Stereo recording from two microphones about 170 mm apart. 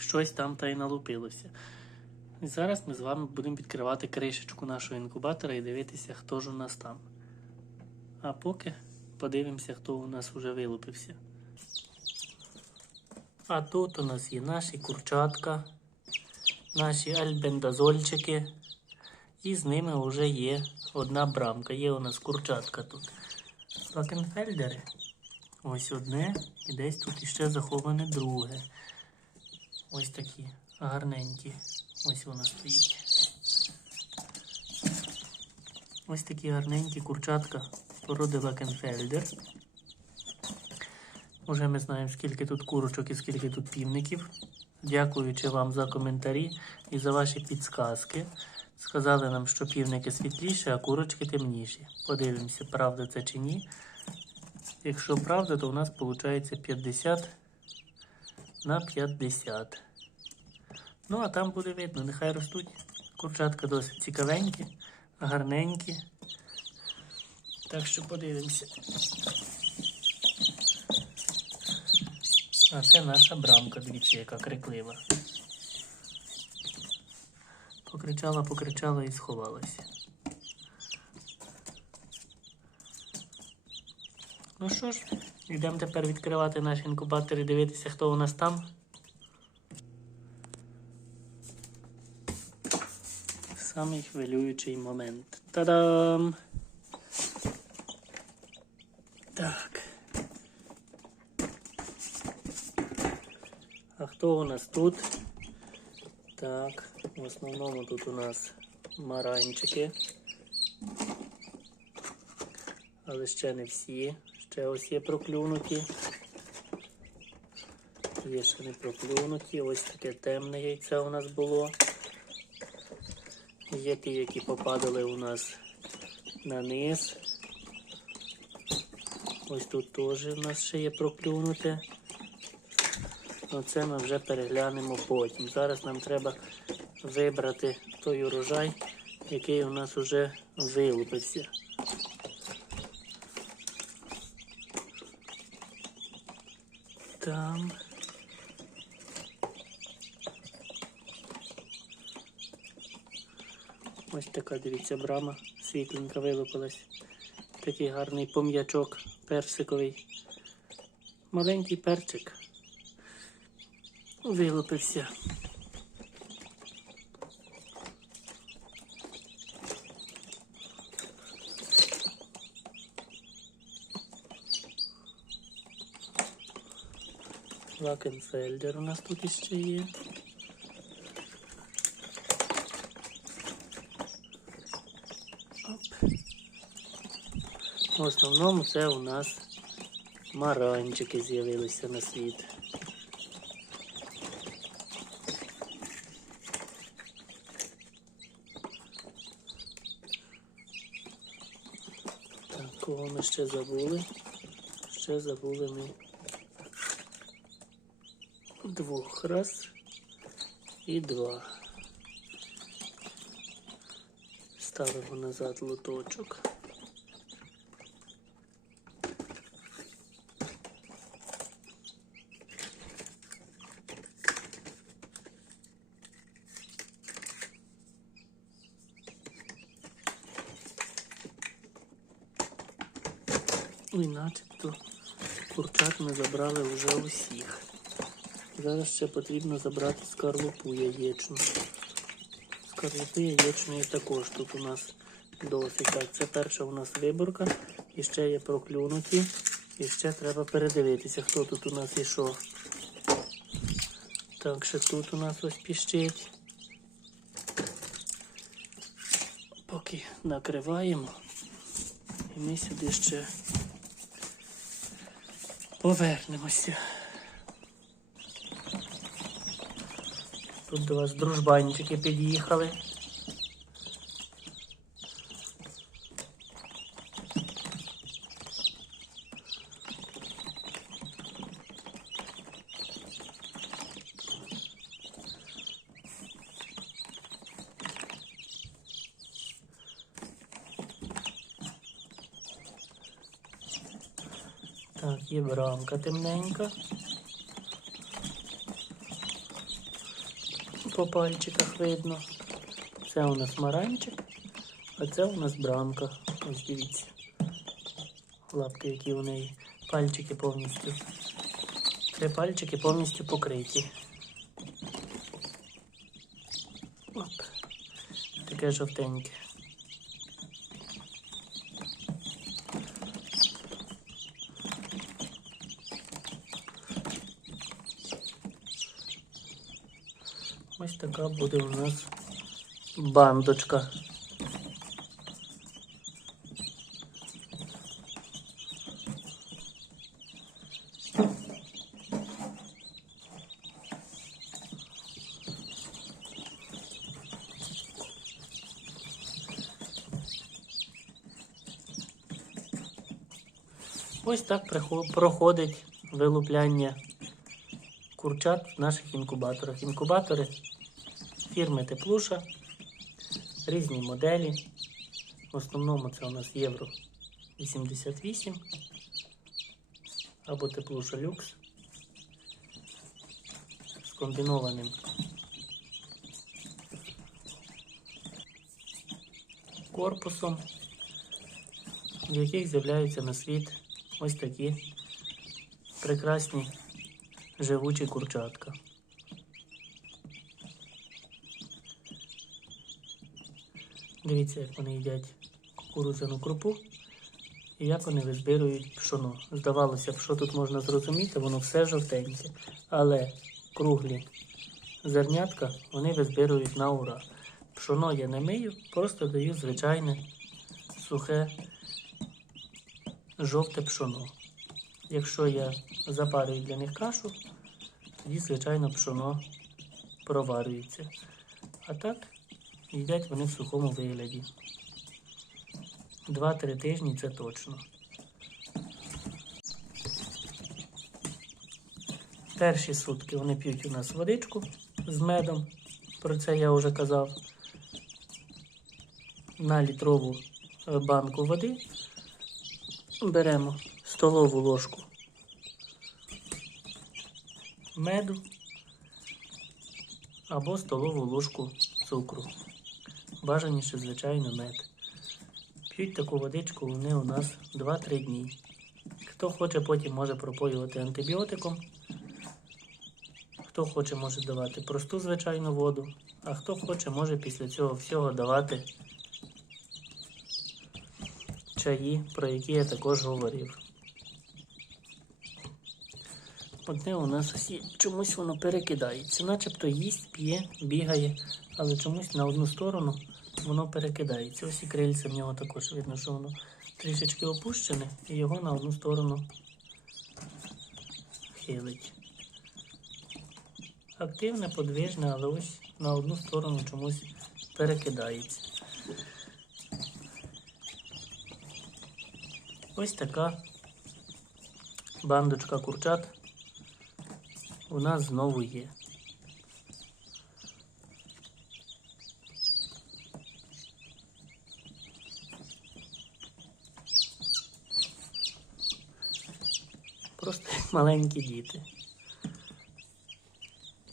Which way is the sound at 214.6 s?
Centre (ahead or behind).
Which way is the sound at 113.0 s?
15° left (ahead or behind).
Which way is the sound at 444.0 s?
10° left (ahead or behind).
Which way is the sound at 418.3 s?
5° left (ahead or behind).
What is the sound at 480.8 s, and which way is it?
Speech, 10° right (ahead or behind).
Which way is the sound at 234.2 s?
20° right (ahead or behind).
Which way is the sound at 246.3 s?
10° right (ahead or behind).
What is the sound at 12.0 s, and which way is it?
Chicken, 15° left (ahead or behind).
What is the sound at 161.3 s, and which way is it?
Speech, centre (ahead or behind).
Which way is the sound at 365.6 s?
10° left (ahead or behind).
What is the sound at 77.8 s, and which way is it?
Speech, 10° left (ahead or behind).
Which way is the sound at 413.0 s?
Centre (ahead or behind).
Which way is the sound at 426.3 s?
5° left (ahead or behind).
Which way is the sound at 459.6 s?
5° right (ahead or behind).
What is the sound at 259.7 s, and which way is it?
Speech, centre (ahead or behind).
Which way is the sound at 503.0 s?
5° left (ahead or behind).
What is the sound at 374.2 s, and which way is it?
Speech, centre (ahead or behind).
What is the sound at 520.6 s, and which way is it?
Speech, 10° left (ahead or behind).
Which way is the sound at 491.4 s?
5° left (ahead or behind).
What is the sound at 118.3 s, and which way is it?
Speech, 15° left (ahead or behind).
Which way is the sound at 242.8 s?
15° right (ahead or behind).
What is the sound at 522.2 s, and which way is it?
Chirp, 20° left (ahead or behind).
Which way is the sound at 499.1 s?
Centre (ahead or behind).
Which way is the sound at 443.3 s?
10° left (ahead or behind).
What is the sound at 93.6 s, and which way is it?
Speech, 5° left (ahead or behind).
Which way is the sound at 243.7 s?
5° right (ahead or behind).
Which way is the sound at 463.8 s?
Centre (ahead or behind).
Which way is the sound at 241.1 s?
20° right (ahead or behind).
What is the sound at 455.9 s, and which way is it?
Speech, centre (ahead or behind).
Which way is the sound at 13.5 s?
Centre (ahead or behind).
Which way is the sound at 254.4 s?
10° right (ahead or behind).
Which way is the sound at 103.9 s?
10° right (ahead or behind).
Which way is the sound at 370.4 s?
10° left (ahead or behind).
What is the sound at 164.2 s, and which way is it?
Speech, 10° right (ahead or behind).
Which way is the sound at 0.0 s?
10° left (ahead or behind).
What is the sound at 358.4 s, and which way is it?
Speech, 10° right (ahead or behind).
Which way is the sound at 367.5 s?
5° right (ahead or behind).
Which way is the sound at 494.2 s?
5° left (ahead or behind).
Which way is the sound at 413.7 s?
5° left (ahead or behind).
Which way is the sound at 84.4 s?
5° left (ahead or behind).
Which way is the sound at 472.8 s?
15° left (ahead or behind).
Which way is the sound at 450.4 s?
Centre (ahead or behind).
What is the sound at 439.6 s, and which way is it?
Speech, centre (ahead or behind).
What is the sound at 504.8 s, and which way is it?
Speech, 10° left (ahead or behind).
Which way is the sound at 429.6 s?
60° left (ahead or behind).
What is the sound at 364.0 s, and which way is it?
Speech, 15° left (ahead or behind).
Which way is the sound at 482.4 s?
Centre (ahead or behind).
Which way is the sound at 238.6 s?
25° right (ahead or behind).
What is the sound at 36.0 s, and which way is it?
Speech, 5° left (ahead or behind).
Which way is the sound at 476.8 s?
5° left (ahead or behind).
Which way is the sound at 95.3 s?
Centre (ahead or behind).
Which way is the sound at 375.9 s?
15° right (ahead or behind).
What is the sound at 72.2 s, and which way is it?
Bird, 10° left (ahead or behind).